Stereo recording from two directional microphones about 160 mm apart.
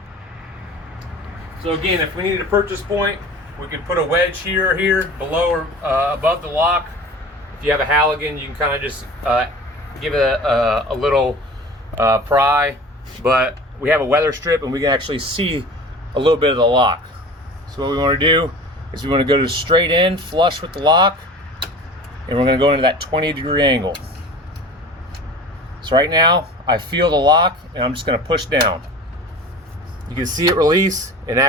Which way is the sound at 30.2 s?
25° right (ahead or behind).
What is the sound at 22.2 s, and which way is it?
Speech, 30° right (ahead or behind).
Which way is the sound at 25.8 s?
25° right (ahead or behind).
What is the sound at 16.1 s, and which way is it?
Speech, 30° right (ahead or behind).